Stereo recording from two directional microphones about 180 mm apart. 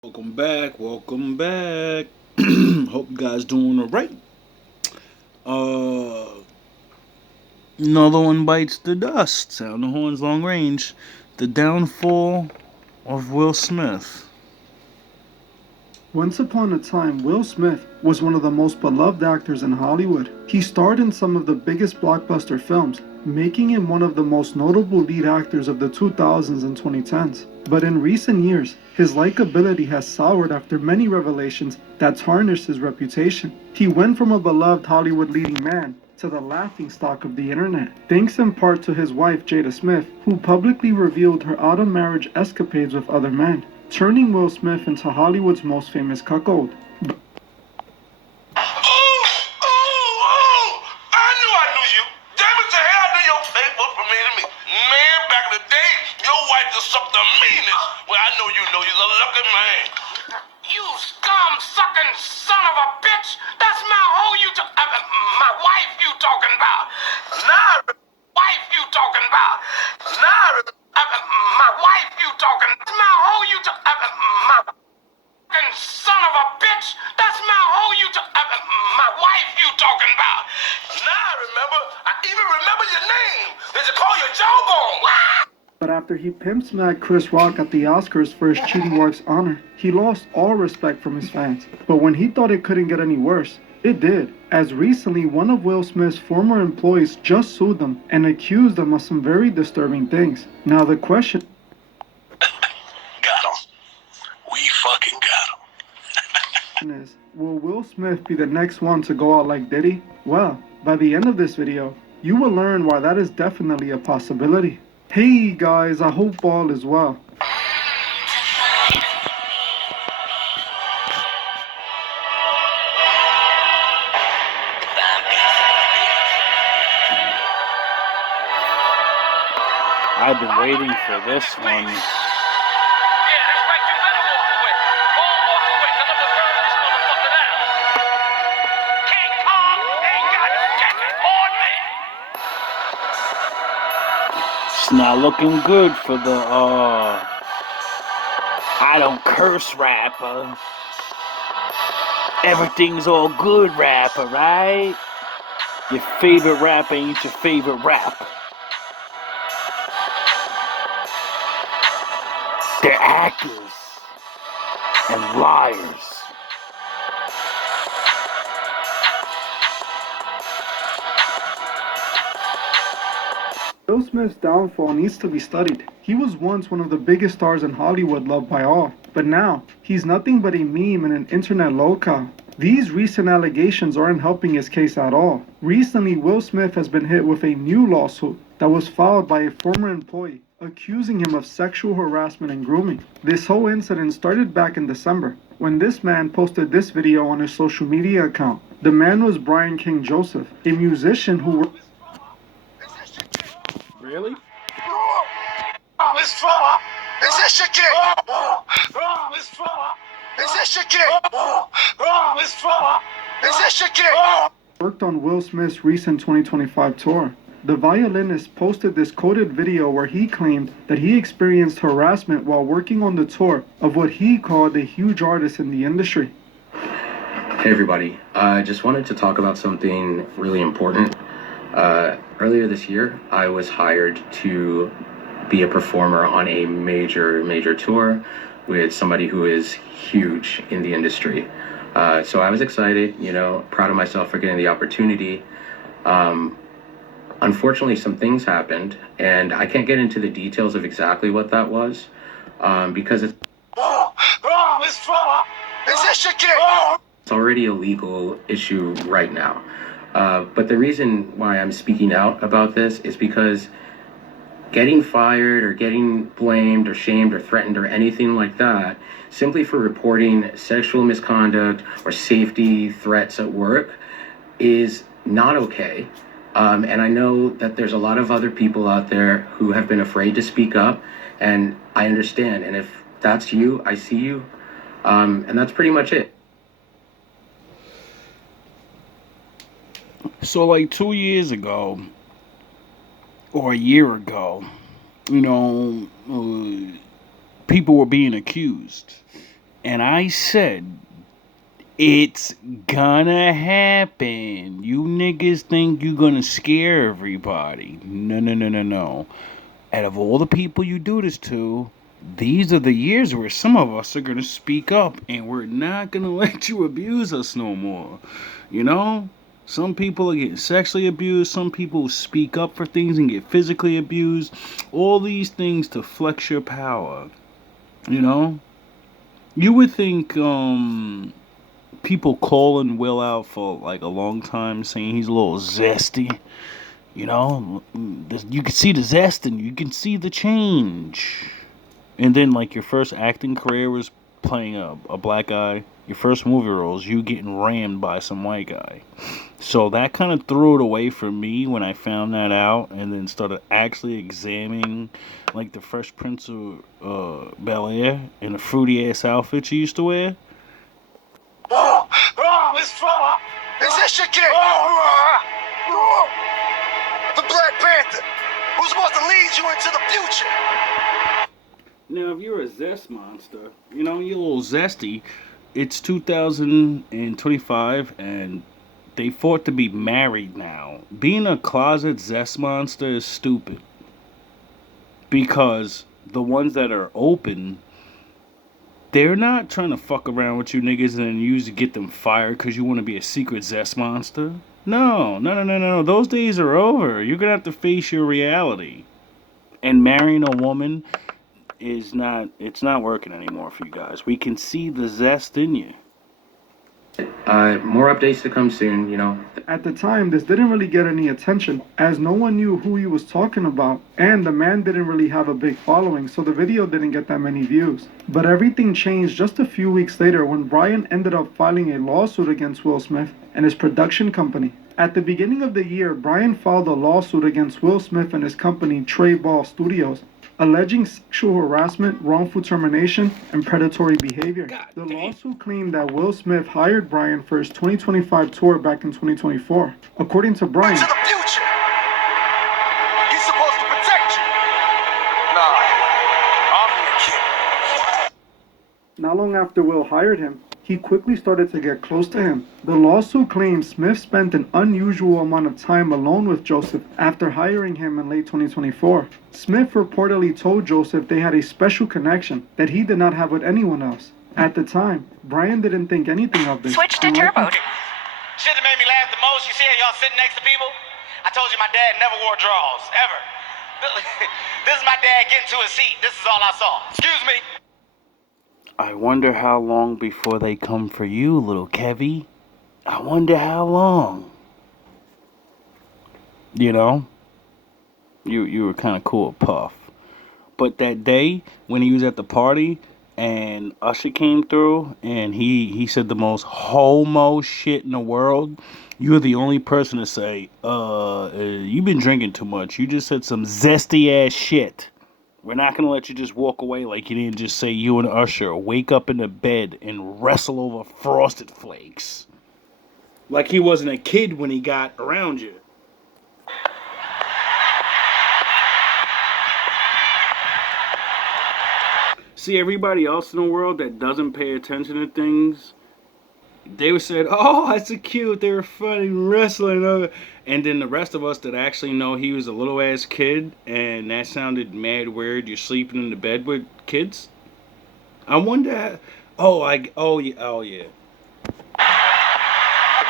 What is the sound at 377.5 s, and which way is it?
Speech, 35° left (ahead or behind).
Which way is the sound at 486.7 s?
45° left (ahead or behind).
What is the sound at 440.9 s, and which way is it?
Music, 35° left (ahead or behind).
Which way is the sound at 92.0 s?
80° right.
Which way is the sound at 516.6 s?
35° left (ahead or behind).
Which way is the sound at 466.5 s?
35° left (ahead or behind).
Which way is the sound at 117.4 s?
25° left (ahead or behind).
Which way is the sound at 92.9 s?
55° right (ahead or behind).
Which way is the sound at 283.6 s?
55° right (ahead or behind).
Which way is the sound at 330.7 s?
10° left (ahead or behind).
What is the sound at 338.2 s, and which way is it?
Speech, 45° left (ahead or behind).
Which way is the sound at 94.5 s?
85° right.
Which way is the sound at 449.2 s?
50° right (ahead or behind).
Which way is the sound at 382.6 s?
40° left (ahead or behind).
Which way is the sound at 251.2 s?
60° right (ahead or behind).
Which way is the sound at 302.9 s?
40° left (ahead or behind).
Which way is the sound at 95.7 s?
85° right.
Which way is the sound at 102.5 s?
30° left (ahead or behind).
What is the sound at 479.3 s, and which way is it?
Speech, 50° left (ahead or behind).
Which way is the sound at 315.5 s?
20° left (ahead or behind).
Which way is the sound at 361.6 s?
35° left (ahead or behind).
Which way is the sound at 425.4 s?
50° right (ahead or behind).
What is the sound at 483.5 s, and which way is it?
A man's voice, 40° left (ahead or behind).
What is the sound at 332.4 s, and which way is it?
Speech, 30° left (ahead or behind).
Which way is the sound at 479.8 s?
35° left (ahead or behind).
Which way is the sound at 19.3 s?
75° right (ahead or behind).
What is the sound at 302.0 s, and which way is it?
Speech, 55° left (ahead or behind).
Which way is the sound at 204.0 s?
30° left (ahead or behind).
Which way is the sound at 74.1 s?
20° left (ahead or behind).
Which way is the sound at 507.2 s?
40° left (ahead or behind).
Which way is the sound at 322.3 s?
20° left (ahead or behind).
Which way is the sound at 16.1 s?
70° right (ahead or behind).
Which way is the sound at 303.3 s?
55° left (ahead or behind).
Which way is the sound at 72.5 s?
20° left (ahead or behind).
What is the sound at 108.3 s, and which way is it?
Speech, 55° right (ahead or behind).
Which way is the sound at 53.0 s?
20° left (ahead or behind).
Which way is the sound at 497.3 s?
25° left (ahead or behind).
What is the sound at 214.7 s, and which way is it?
Speech, 50° right (ahead or behind).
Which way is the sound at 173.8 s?
50° right (ahead or behind).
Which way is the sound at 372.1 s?
25° left (ahead or behind).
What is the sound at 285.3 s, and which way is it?
Speech, 45° right (ahead or behind).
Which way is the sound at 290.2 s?
55° left (ahead or behind).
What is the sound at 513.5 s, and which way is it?
Speech, 20° left (ahead or behind).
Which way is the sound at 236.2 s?
60° right (ahead or behind).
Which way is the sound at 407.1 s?
55° right (ahead or behind).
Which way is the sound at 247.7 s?
40° right (ahead or behind).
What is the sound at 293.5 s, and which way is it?
Speech, 55° left (ahead or behind).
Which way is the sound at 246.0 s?
50° right (ahead or behind).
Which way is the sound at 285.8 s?
55° right (ahead or behind).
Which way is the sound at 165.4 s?
45° left (ahead or behind).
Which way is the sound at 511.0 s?
35° left (ahead or behind).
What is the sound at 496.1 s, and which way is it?
Speech, 35° left (ahead or behind).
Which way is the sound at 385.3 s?
35° left (ahead or behind).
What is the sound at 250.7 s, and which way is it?
Speech, 45° right (ahead or behind).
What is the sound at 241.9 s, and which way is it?
Speech, 55° right (ahead or behind).